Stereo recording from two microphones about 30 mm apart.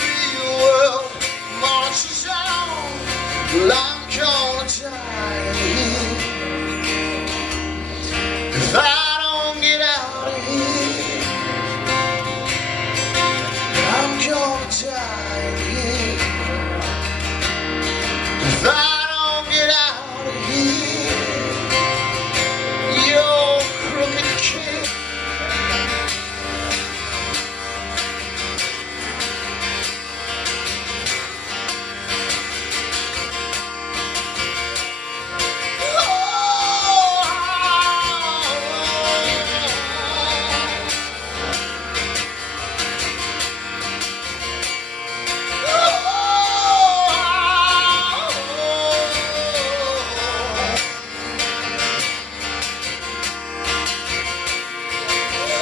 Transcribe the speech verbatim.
world marches on, well, I'm gonna die here if I don't get out of here. I'm gonna die here if I don't get out of here. You're crooked king.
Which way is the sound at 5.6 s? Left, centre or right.
Left.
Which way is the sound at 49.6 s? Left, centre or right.
Left.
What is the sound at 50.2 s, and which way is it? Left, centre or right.
Music, left.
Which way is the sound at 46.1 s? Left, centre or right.
Left.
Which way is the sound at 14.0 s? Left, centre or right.
Left.